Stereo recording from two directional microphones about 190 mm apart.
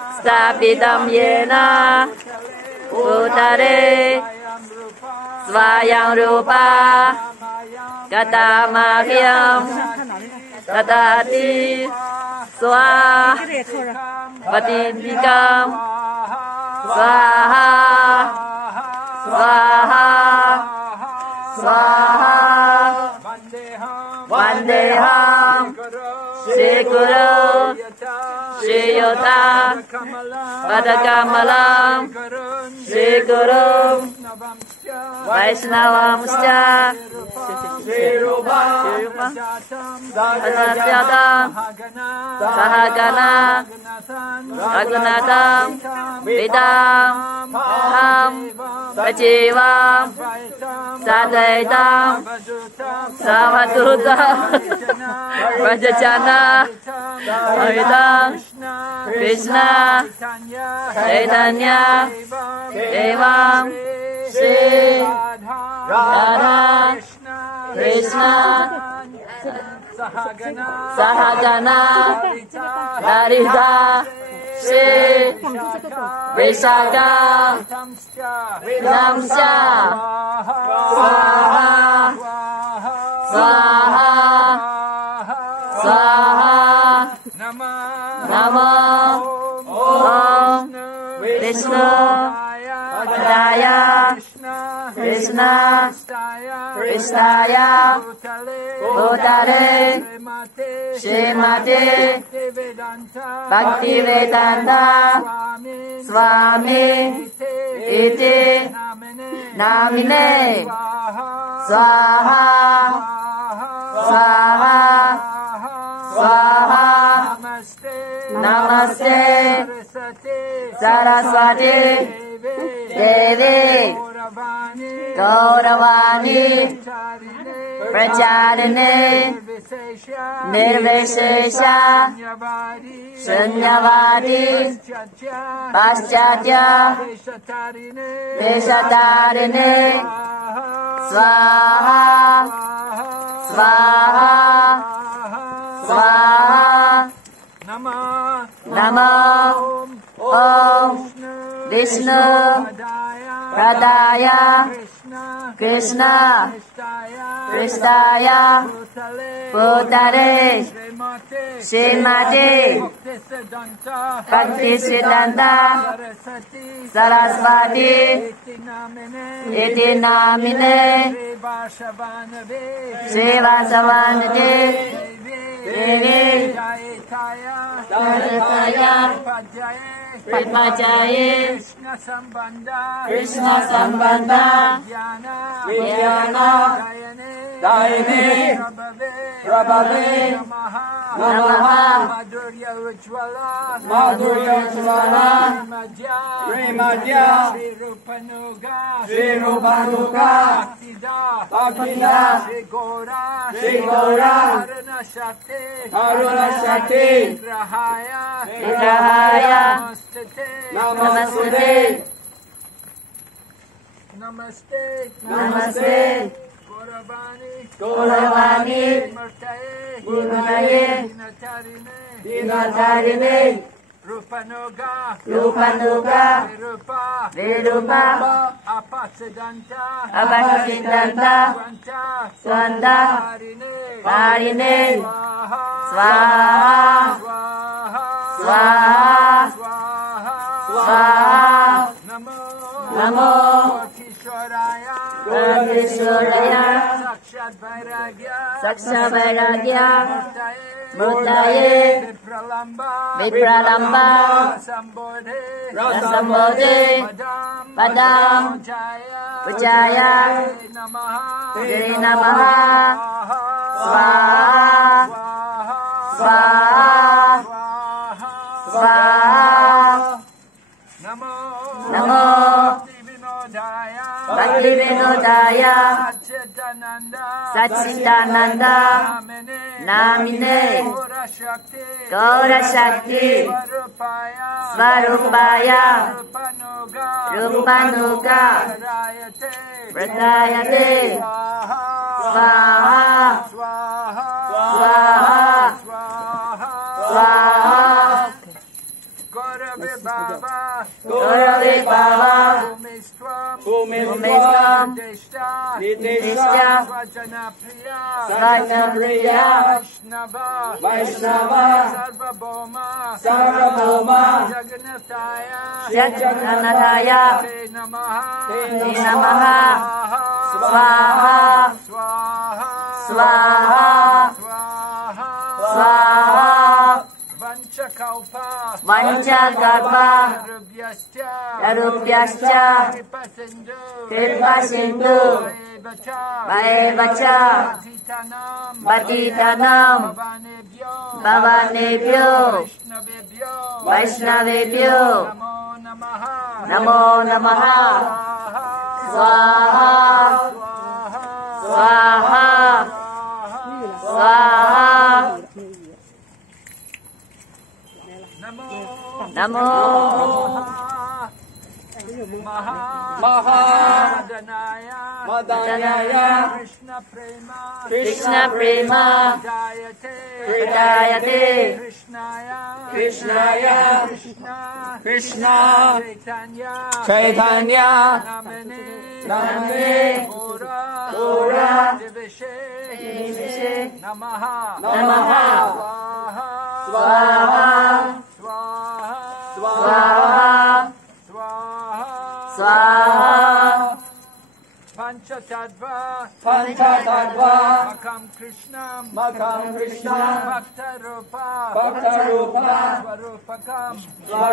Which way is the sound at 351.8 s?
5° left (ahead or behind).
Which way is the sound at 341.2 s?
15° left (ahead or behind).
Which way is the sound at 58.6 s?
10° right (ahead or behind).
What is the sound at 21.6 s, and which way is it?
Mantra, 15° left (ahead or behind).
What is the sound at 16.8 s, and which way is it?
Mantra, centre (ahead or behind).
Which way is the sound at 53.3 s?
5° left (ahead or behind).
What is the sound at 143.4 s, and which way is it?
Mantra, 15° left (ahead or behind).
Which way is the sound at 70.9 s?
20° right (ahead or behind).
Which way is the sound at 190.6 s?
15° right (ahead or behind).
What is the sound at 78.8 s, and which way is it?
Chant, 20° right (ahead or behind).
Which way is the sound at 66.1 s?
25° right (ahead or behind).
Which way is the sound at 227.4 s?
15° left (ahead or behind).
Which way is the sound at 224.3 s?
10° right (ahead or behind).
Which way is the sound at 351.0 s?
10° right (ahead or behind).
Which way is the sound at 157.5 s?
15° left (ahead or behind).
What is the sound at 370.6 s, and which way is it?
A man's voice, 10° left (ahead or behind).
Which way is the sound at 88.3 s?
25° right (ahead or behind).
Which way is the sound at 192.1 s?
15° right (ahead or behind).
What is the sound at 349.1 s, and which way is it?
Chant, 20° left (ahead or behind).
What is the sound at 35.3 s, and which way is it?
Chant, 10° left (ahead or behind).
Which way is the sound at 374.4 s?
5° right (ahead or behind).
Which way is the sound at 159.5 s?
15° left (ahead or behind).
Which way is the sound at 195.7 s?
20° right (ahead or behind).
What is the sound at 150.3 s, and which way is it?
Female singing, 15° left (ahead or behind).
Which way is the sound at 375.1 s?
45° right (ahead or behind).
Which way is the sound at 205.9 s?
30° right (ahead or behind).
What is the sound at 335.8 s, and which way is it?
Music, 5° right (ahead or behind).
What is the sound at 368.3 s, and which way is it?
A man's voice, centre (ahead or behind).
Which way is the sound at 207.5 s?
10° right (ahead or behind).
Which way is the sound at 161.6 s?
15° left (ahead or behind).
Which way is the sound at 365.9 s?
30° right (ahead or behind).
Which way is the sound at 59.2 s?
5° left (ahead or behind).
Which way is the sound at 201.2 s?
35° right (ahead or behind).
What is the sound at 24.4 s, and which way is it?
Chant, 10° left (ahead or behind).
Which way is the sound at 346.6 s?
15° left (ahead or behind).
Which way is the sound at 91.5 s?
5° left (ahead or behind).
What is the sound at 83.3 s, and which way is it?
Mantra, 25° right (ahead or behind).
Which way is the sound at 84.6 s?
Centre (ahead or behind).